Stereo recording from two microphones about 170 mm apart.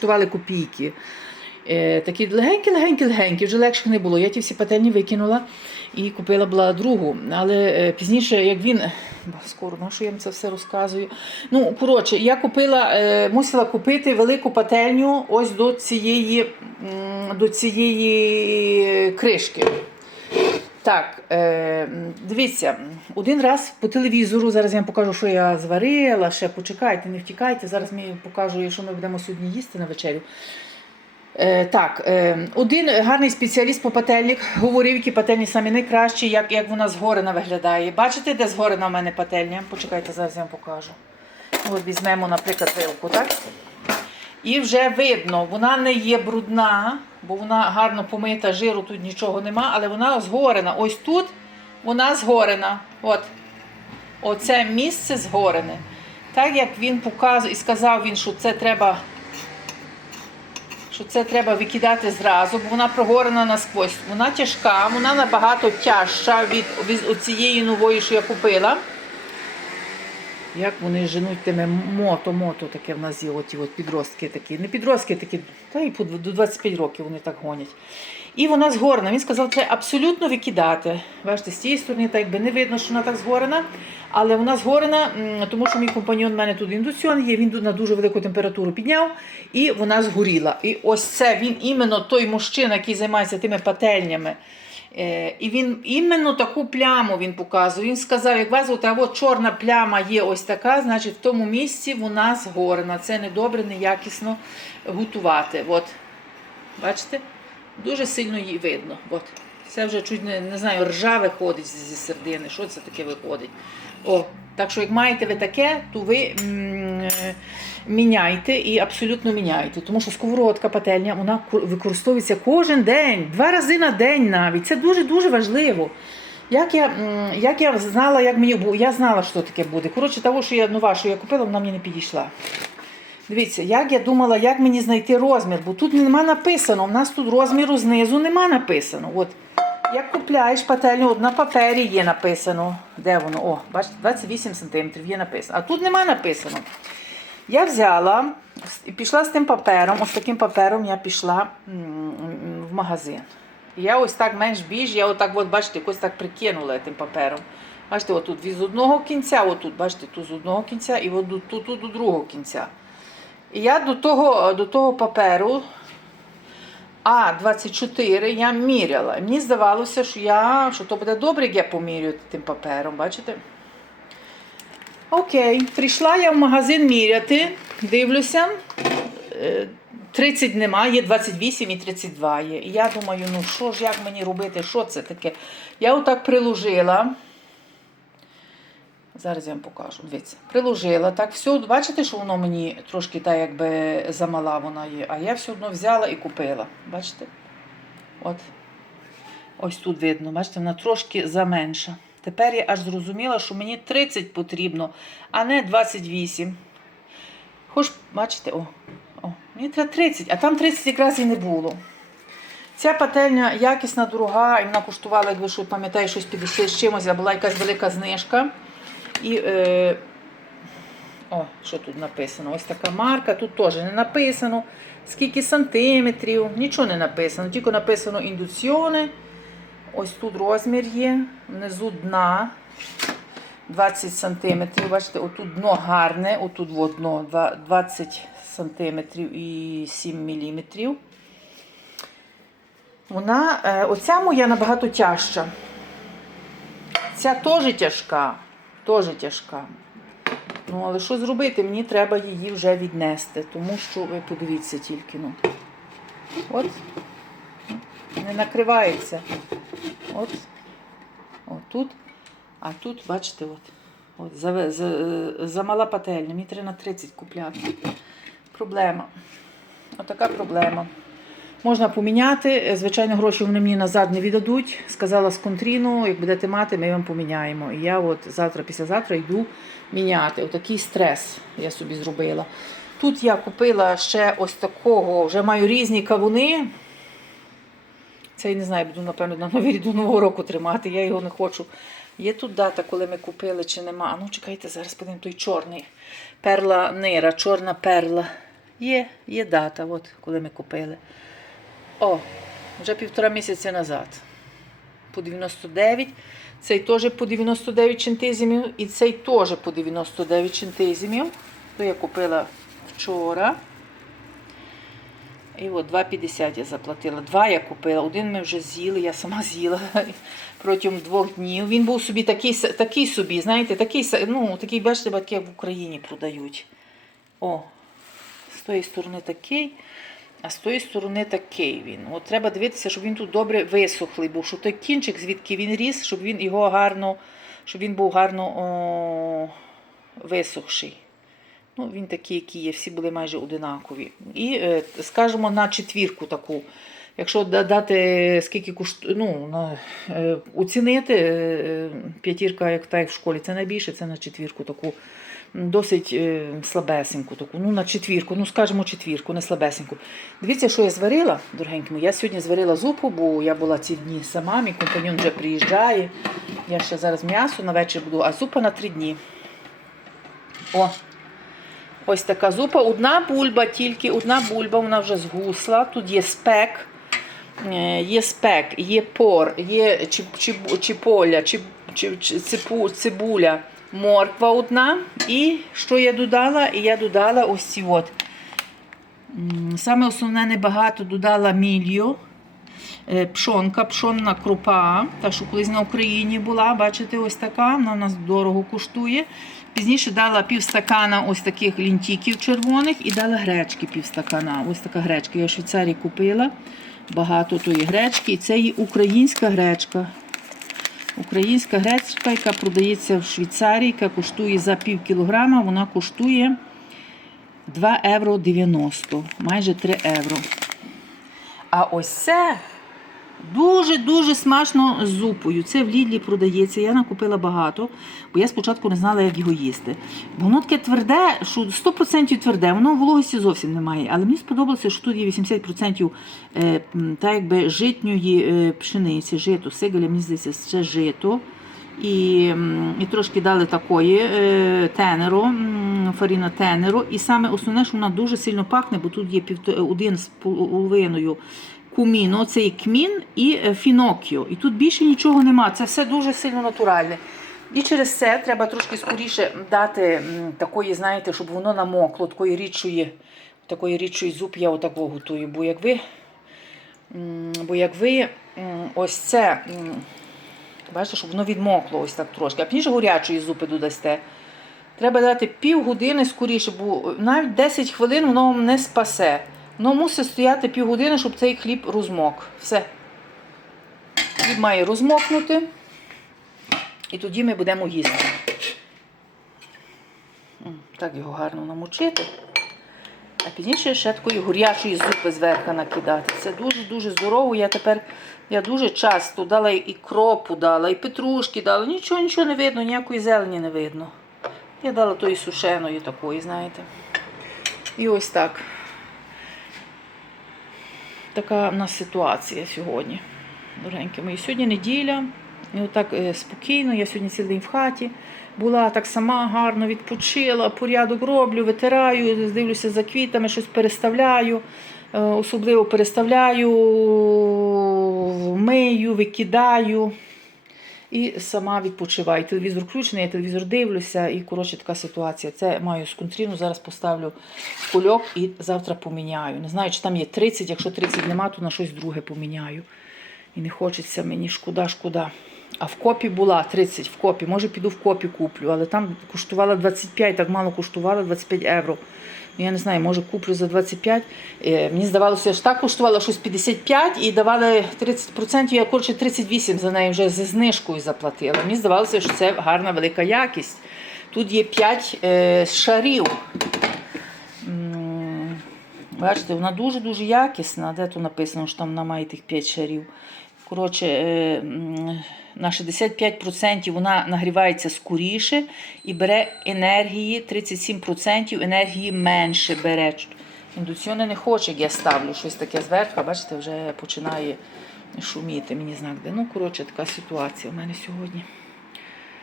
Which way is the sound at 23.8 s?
15° right (ahead or behind).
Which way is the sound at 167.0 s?
5° right (ahead or behind).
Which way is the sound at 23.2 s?
10° right (ahead or behind).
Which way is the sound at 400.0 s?
45° right (ahead or behind).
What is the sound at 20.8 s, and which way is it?
Speech, 20° right (ahead or behind).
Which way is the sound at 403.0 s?
5° right (ahead or behind).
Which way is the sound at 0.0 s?
20° right (ahead or behind).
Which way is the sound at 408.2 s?
45° right (ahead or behind).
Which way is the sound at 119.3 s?
25° right (ahead or behind).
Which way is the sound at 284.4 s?
5° right (ahead or behind).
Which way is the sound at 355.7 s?
10° right (ahead or behind).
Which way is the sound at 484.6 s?
5° right (ahead or behind).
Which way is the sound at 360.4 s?
20° right (ahead or behind).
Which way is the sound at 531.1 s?
20° right (ahead or behind).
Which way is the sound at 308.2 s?
5° right (ahead or behind).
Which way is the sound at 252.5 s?
15° right (ahead or behind).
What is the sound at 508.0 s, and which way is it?
Speech, 15° right (ahead or behind).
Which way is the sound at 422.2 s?
10° right (ahead or behind).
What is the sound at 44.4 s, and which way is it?
Speech, 5° right (ahead or behind).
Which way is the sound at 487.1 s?
10° right (ahead or behind).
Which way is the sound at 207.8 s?
5° right (ahead or behind).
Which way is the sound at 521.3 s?
10° right (ahead or behind).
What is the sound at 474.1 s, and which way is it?
Speech, 5° right (ahead or behind).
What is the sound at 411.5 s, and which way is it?
Speech, 5° right (ahead or behind).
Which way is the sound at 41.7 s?
15° right (ahead or behind).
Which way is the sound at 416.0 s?
55° right (ahead or behind).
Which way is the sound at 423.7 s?
10° right (ahead or behind).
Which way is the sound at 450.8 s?
10° right (ahead or behind).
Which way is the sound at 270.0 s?
10° right (ahead or behind).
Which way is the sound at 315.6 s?
5° right (ahead or behind).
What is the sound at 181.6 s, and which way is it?
A woman's voice, 5° right (ahead or behind).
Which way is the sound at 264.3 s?
5° right (ahead or behind).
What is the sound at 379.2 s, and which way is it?
Speech, 15° right (ahead or behind).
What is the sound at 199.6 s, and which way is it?
Speech, centre (ahead or behind).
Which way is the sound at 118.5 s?
10° right (ahead or behind).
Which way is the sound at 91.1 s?
Centre (ahead or behind).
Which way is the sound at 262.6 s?
5° right (ahead or behind).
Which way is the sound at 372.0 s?
10° right (ahead or behind).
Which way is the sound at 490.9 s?
Centre (ahead or behind).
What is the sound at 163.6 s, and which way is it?
Speech, 10° right (ahead or behind).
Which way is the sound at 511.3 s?
10° right (ahead or behind).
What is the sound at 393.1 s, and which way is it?
Speech, centre (ahead or behind).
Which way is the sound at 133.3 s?
20° right (ahead or behind).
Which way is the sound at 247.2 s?
10° right (ahead or behind).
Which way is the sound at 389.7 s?
Centre (ahead or behind).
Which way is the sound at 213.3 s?
5° right (ahead or behind).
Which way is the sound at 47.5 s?
Centre (ahead or behind).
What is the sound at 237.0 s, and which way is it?
Speech, 15° right (ahead or behind).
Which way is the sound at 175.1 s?
15° right (ahead or behind).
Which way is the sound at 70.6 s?
5° right (ahead or behind).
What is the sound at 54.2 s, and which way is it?
A woman's voice, centre (ahead or behind).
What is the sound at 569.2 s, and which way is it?
Speech, 10° right (ahead or behind).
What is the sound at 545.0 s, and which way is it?
Speech, 10° right (ahead or behind).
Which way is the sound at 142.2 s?
15° right (ahead or behind).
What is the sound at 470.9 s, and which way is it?
Speech, 5° right (ahead or behind).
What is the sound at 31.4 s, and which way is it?
Speech, 25° right (ahead or behind).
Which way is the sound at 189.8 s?
Centre (ahead or behind).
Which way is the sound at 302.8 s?
Centre (ahead or behind).